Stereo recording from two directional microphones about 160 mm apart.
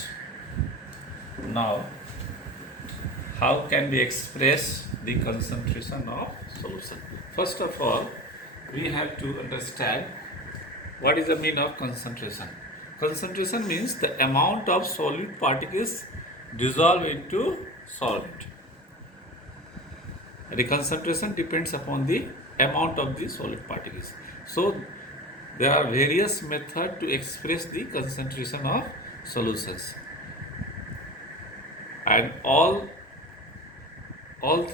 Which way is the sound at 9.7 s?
70° left (ahead or behind).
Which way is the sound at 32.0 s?
55° left (ahead or behind).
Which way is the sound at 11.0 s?
80° left.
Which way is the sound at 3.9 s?
50° left (ahead or behind).